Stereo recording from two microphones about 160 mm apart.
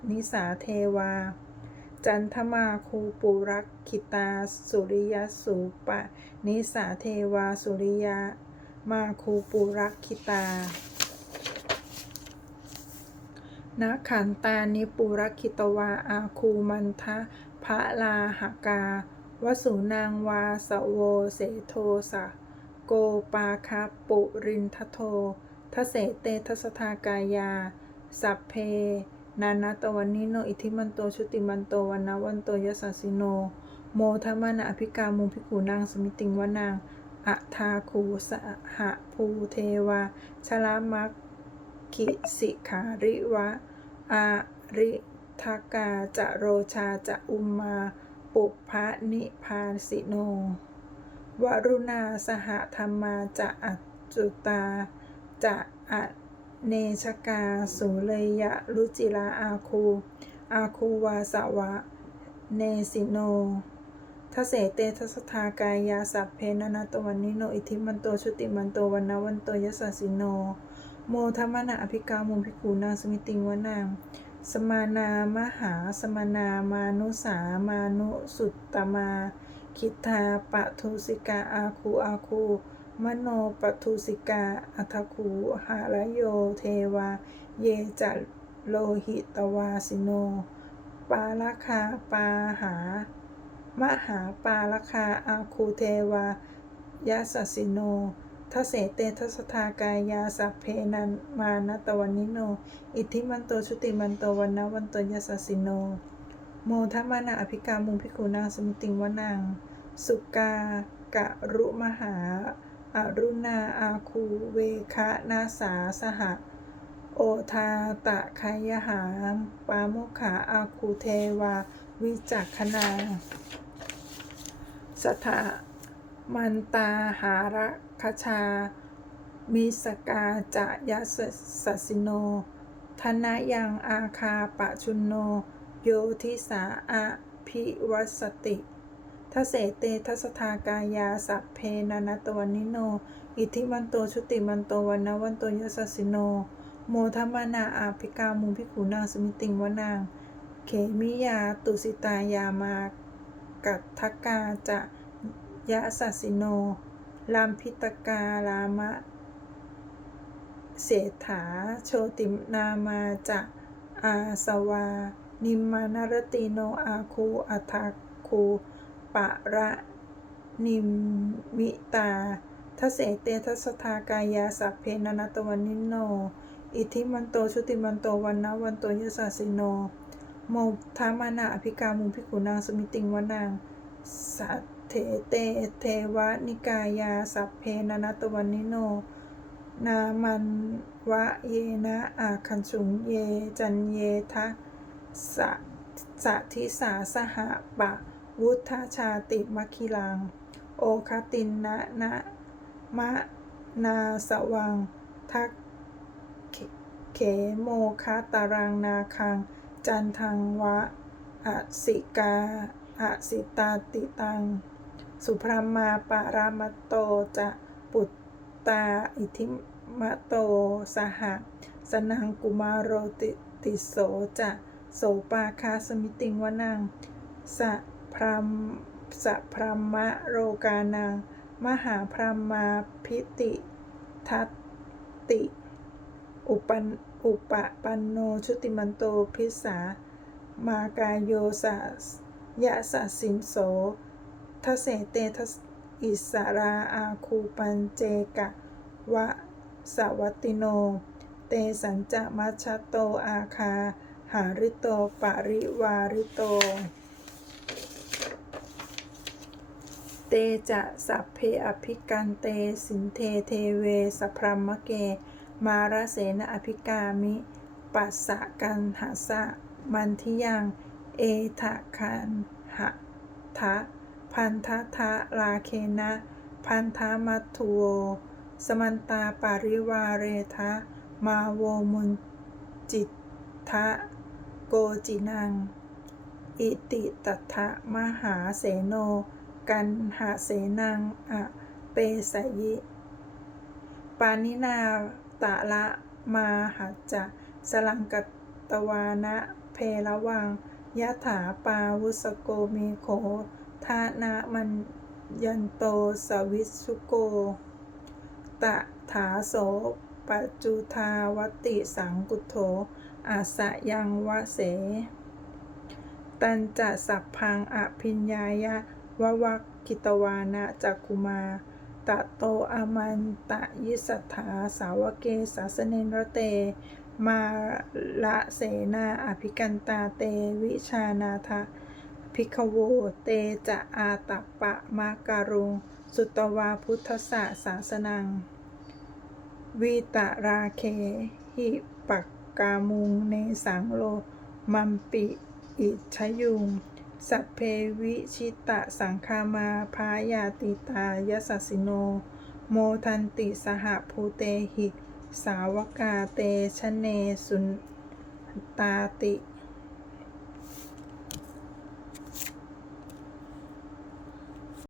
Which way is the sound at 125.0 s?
10° left (ahead or behind).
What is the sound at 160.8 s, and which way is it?
Speech, 15° left (ahead or behind).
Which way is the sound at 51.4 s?
15° left (ahead or behind).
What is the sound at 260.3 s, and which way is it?
A woman's voice, 10° left (ahead or behind).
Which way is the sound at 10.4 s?
30° left (ahead or behind).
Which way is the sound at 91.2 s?
15° left (ahead or behind).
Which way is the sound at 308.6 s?
15° left (ahead or behind).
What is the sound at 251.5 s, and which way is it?
A woman's voice, 15° left (ahead or behind).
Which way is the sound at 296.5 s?
15° left (ahead or behind).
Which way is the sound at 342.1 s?
10° left (ahead or behind).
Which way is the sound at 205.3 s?
15° left (ahead or behind).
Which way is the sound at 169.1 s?
15° left (ahead or behind).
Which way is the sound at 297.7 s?
15° left (ahead or behind).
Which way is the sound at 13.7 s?
5° left (ahead or behind).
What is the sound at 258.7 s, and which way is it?
Shuffling cards, 40° left (ahead or behind).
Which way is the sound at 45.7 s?
10° left (ahead or behind).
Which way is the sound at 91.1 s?
20° left (ahead or behind).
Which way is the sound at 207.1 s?
15° left (ahead or behind).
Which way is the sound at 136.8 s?
15° left (ahead or behind).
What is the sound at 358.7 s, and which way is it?
A woman's voice, 10° left (ahead or behind).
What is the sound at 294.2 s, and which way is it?
Speech, 15° left (ahead or behind).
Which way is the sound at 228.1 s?
15° left (ahead or behind).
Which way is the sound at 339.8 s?
10° left (ahead or behind).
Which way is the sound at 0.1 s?
10° left (ahead or behind).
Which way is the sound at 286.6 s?
15° left (ahead or behind).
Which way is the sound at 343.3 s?
10° left (ahead or behind).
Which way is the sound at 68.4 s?
15° left (ahead or behind).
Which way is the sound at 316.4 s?
10° left (ahead or behind).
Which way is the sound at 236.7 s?
15° left (ahead or behind).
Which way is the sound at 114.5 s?
20° left (ahead or behind).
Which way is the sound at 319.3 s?
10° left (ahead or behind).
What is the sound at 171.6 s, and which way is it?
Speech, 15° left (ahead or behind).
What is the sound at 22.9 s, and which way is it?
A woman's voice, 10° left (ahead or behind).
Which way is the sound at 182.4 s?
15° left (ahead or behind).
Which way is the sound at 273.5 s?
15° left (ahead or behind).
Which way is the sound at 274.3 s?
15° left (ahead or behind).